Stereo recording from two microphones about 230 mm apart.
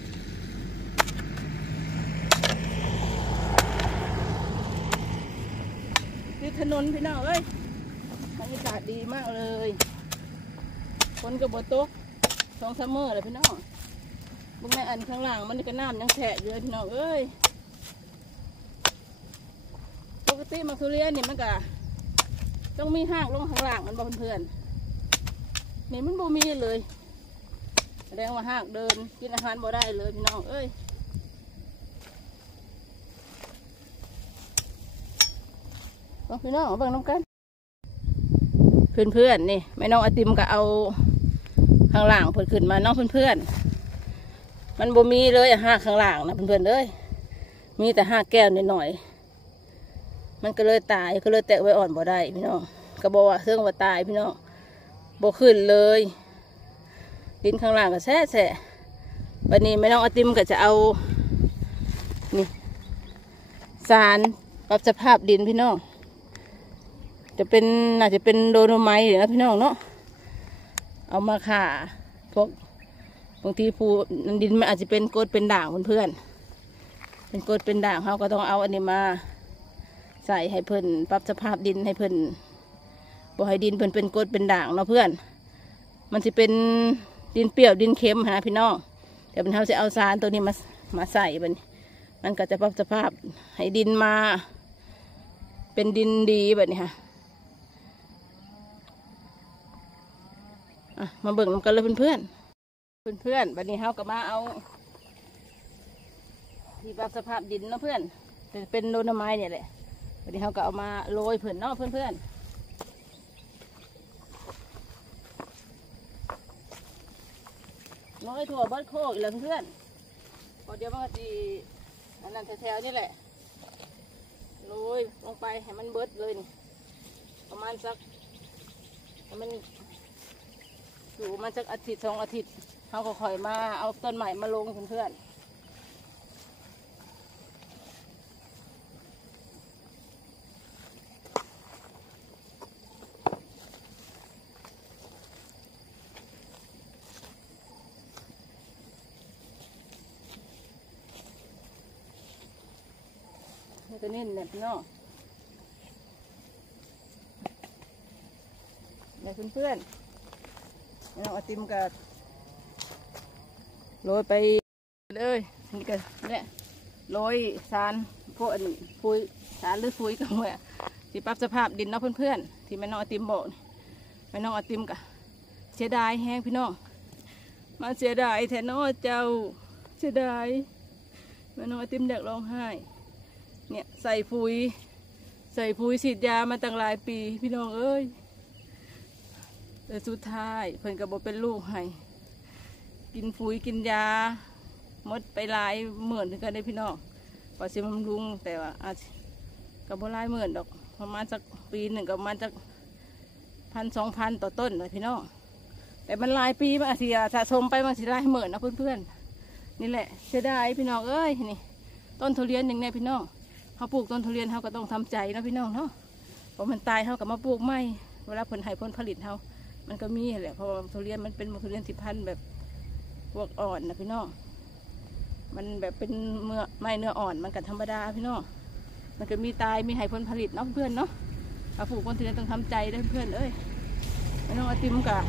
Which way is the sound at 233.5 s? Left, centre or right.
Right.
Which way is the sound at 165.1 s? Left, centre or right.
Centre.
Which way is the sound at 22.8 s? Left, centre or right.
Centre.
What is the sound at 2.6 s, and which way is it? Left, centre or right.
Vehicle, left.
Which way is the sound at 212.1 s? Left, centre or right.
Centre.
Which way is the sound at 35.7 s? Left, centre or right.
Centre.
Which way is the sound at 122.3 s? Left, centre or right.
Centre.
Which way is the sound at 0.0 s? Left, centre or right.
Left.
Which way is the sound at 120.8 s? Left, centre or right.
Centre.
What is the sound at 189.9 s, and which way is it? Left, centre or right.
Speech, centre.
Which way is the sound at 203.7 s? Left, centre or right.
Centre.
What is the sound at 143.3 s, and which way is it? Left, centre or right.
Walk, left.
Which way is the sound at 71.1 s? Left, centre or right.
Centre.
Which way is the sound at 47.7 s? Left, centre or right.
Centre.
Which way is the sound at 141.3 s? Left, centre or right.
Centre.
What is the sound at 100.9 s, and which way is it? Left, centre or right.
Speech, centre.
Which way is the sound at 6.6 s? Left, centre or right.
Centre.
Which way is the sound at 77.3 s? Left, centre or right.
Centre.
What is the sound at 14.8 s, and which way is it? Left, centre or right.
Speech, centre.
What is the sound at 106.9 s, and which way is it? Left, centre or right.
Speech, centre.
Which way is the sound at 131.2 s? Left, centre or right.
Centre.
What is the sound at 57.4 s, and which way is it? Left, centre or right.
Speech, centre.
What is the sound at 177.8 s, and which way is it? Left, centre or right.
Speech, centre.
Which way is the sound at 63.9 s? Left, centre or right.
Centre.